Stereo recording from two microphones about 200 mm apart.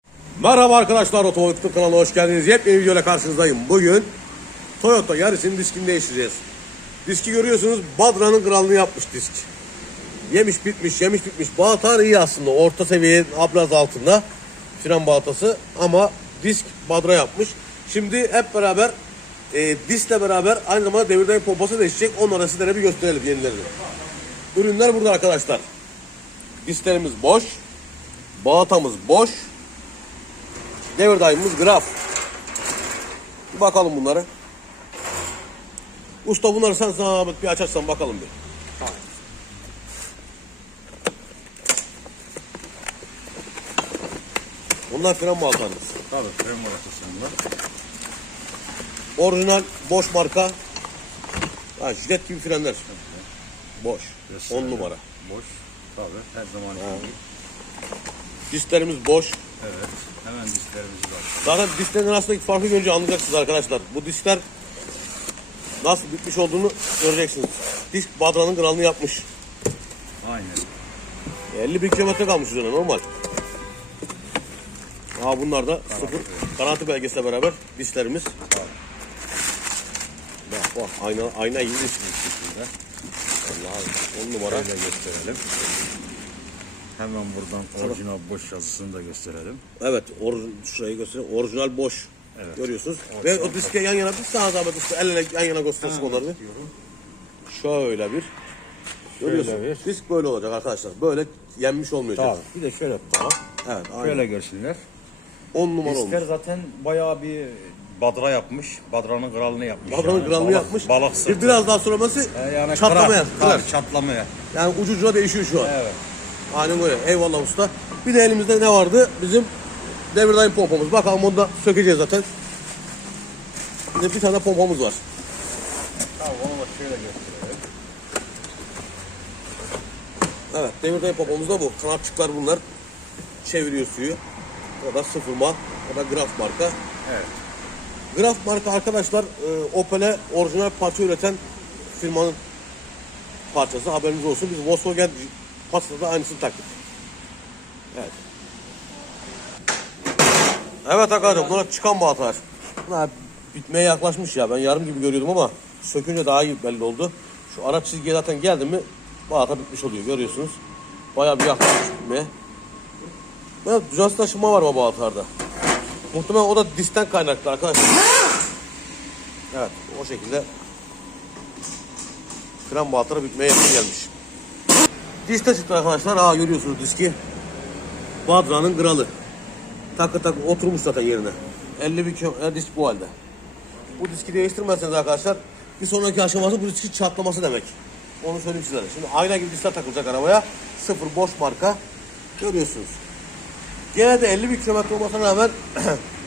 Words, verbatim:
Merhaba arkadaşlar, Otomotiv kanalına hoş geldiniz. Yepyeni bir videoyla karşınızdayım. Bugün Toyota Yaris'in diskini değiştireceğiz. Diski görüyorsunuz, Badra'nın kralını yapmış disk. Yemiş bitmiş, yemiş bitmiş. Bağıtar iyi aslında, orta seviye, biraz altında fren bağıtası, ama disk Badra yapmış. Şimdi hep beraber e, diskle beraber aynı zamanda devirden pompası değişecek. Onları sizlere bir gösterelim, yenilerini. Ürünler burada arkadaşlar. Disklerimiz boş, bağıtamız boş, devir daimimiz graf. Bir bakalım bunları. Usta bunları sen sana bir açarsan bakalım bir. Tamam. Bunlar fren bağıtanız. Tabii fren bağıtanız bunlar. Orijinal boş marka. Ha, jilet gibi frenler. Boş. on numara. Boş. Tabii her zaman gibi. Disklerimiz boş. Evet. Hemen disklerimizi var. Zaten disklerin arasındaki farkı görünce anlayacaksınız arkadaşlar. Bu diskler nasıl bitmiş olduğunu göreceksiniz. Disk Badra'nın kralını yapmış. Aynen. elli bin kilometre kalmış üzerine normal. Aa, bunlar da Karanti sıfır garanti belgesiyle beraber disklerimiz. Bak bak, ayna ayna gibi disk. Vallahi on numara. Şöyle gösterelim. Hemen buradan orijinal boş yazısını da gösterelim. Evet, şurayı gösterelim. Orijinal boş. Evet. Görüyorsunuz. Orijinal. Ve o diske yan yana bir sağa zahmet usta eline yan yana göstersin onları. Şöyle bir. Görüyorsunuz. Şöyle bir. Disk böyle olacak arkadaşlar. Böyle yenmiş olmayacak. Tamam. Bir de şöyle tamam. Evet, aynen. Şöyle görsünler. on numara olmuş. Diskler zaten bayağı bir Badra yapmış. Badra'nın kralını yapmış. Badra'nın yani. kralını yapmış. Balık sırtı. Biraz daha sonraması ee, yani çatlamaya. Kırar, çatlamaya. Yani ucu ucuna değişiyor şu an. Evet. Aynen öyle. Eyvallah usta. Bir de elimizde ne vardı? Bizim devir daim pompamız. Bakalım onu da sökeceğiz zaten. Bir de bir tane pompamız var. Tamam, onu da şöyle gösterelim. Evet, devir daim pompamız da bu. Kanatçıklar bunlar. Çeviriyor suyu. O da sıfırma. O da Graf marka. Evet. Graf marka arkadaşlar e, Opel'e orijinal parça üreten firmanın parçası. Haberiniz olsun. Biz Volkswagen Passat'ta aynısını taktık. Evet. Evet arkadaşlar, bunlar çıkan bağıtlar. Bunlar bitmeye yaklaşmış ya. Ben yarım gibi görüyordum ama sökünce daha iyi belli oldu. Şu ara çizgiye zaten geldi mi bağıta bitmiş oluyor, görüyorsunuz. Bayağı bir yaklaşmış bitmeye. Evet, düzensiz taşınma var bu bağıtlarda. Muhtemelen o da diskten kaynaklı arkadaşlar. Evet, o şekilde fren bağıtları bitmeye yakın gelmiş. Disk çıktı arkadaşlar. Aa, görüyorsunuz diski. Badra'nın kralı. Takı takı oturmuş zaten yerine. elli bin kilometre disk bu halde. Bu diski değiştirmezseniz arkadaşlar bir sonraki aşaması bu diskin çatlaması demek. Onu söyleyeyim sizlere. Şimdi ayna gibi diskler takılacak arabaya. Sıfır boş marka. Görüyorsunuz. Gene de elli bin kilometre olmasına rağmen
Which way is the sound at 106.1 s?
40° left (ahead or behind).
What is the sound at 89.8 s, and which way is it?
Speech, 15° right (ahead or behind).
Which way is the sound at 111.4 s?
10° right (ahead or behind).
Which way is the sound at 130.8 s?
25° right (ahead or behind).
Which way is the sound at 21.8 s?
10° right (ahead or behind).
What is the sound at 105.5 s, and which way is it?
Speech, 15° right (ahead or behind).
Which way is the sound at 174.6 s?
Centre (ahead or behind).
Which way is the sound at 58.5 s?
5° right (ahead or behind).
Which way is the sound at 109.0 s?
50° left (ahead or behind).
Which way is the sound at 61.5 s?
5° right (ahead or behind).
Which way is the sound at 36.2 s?
15° right (ahead or behind).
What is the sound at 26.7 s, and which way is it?
Speech, 5° right (ahead or behind).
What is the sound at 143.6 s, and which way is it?
A man's voice, 15° right (ahead or behind).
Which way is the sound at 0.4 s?
10° right (ahead or behind).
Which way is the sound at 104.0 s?
55° left (ahead or behind).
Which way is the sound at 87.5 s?
70° right (ahead or behind).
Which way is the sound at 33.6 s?
20° right (ahead or behind).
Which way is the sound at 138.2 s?
20° right (ahead or behind).